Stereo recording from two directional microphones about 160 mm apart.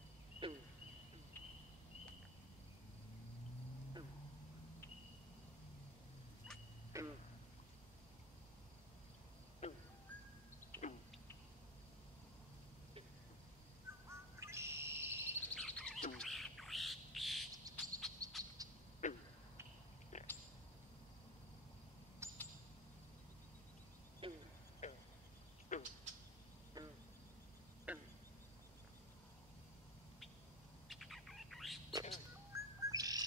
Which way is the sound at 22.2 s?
15° right (ahead or behind).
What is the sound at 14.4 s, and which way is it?
Bird, 15° right (ahead or behind).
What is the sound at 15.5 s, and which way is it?
Frog, 5° left (ahead or behind).